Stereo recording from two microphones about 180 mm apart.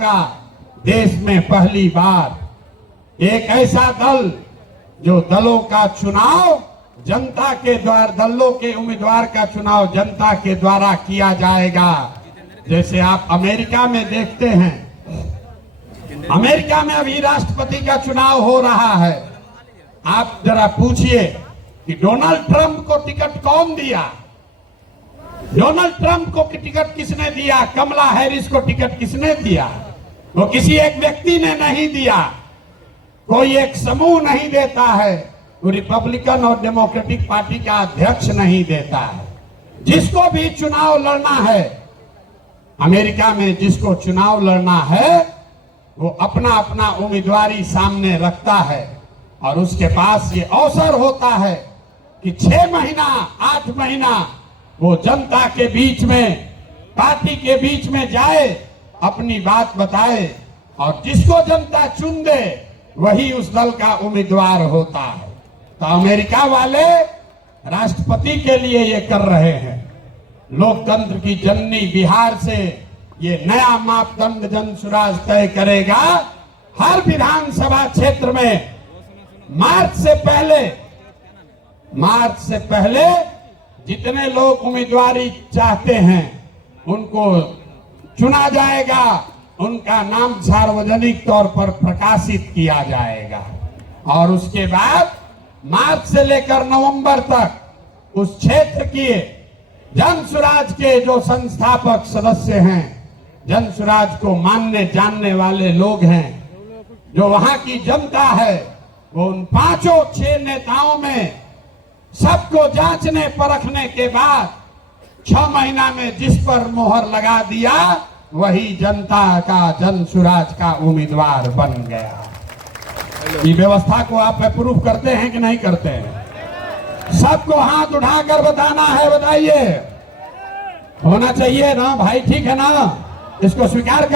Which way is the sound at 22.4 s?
45° right (ahead or behind).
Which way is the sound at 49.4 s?
45° right (ahead or behind).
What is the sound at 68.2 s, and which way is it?
A man's voice, 45° right (ahead or behind).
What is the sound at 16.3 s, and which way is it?
A man's voice, 45° right (ahead or behind).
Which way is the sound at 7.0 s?
45° right (ahead or behind).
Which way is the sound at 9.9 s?
45° right (ahead or behind).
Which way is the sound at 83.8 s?
45° right (ahead or behind).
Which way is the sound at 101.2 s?
45° right (ahead or behind).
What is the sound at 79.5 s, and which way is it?
A man's voice, 45° right (ahead or behind).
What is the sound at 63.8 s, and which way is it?
A man's voice, 45° right (ahead or behind).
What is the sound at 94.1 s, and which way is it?
A man's voice, 45° right (ahead or behind).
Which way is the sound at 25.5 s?
45° right (ahead or behind).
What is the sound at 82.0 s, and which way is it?
A man's voice, 50° right (ahead or behind).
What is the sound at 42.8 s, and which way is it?
A man's voice, 45° right (ahead or behind).